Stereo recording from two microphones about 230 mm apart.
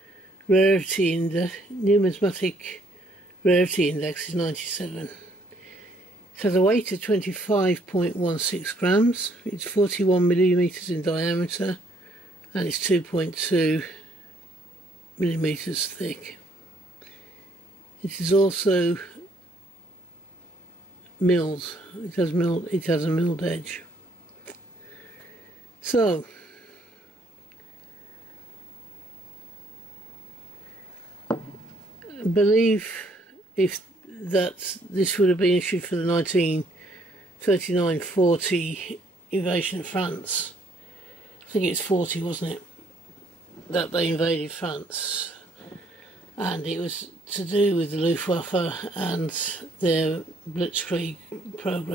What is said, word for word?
Rarity, the numismatic rarity index is ninety-seven. It has a weight of twenty-five point one six grams, it's forty-one millimetres in diameter and it's two point two millimetres thick. It is also milled, it has milled, it has a milled edge. So, I believe if that this would have been issued for the nineteen thirty-nine forty invasion of France. I think it's forty, wasn't it, that they invaded France, and it was to do with the Luftwaffe and their Blitzkrieg program.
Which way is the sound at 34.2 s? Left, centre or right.
Centre.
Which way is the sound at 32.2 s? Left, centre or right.
Centre.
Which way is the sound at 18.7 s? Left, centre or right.
Centre.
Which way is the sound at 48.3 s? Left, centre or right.
Left.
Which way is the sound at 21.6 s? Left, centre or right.
Centre.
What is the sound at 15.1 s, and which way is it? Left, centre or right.
Speech, centre.